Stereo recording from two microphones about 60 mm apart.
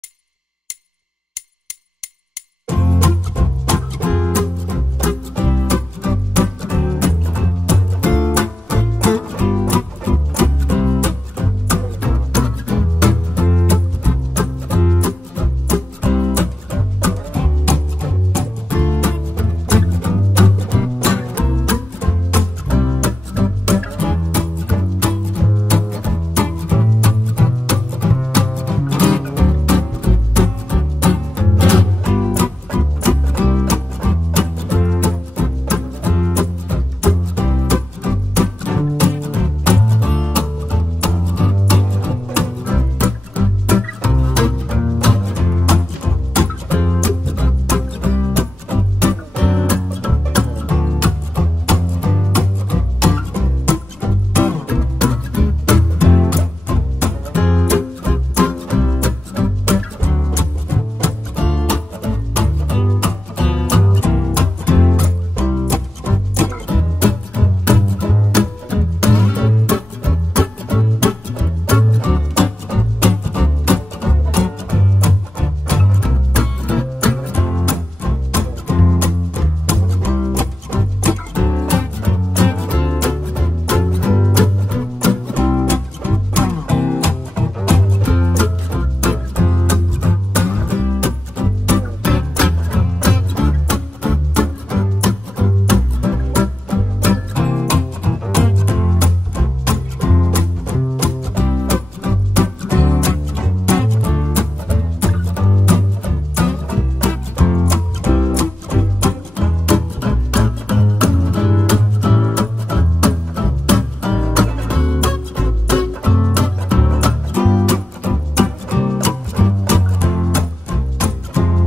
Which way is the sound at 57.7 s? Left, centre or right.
Left.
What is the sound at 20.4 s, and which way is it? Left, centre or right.
Music, left.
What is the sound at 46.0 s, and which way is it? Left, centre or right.
Music, left.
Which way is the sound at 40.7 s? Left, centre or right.
Left.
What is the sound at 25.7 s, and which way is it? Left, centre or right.
Music, left.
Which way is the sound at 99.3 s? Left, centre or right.
Left.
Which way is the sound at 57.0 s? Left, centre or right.
Left.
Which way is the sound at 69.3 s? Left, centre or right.
Centre.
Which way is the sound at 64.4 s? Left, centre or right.
Left.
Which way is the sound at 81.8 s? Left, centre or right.
Left.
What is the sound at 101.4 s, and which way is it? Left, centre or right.
Music, left.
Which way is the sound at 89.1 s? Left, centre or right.
Left.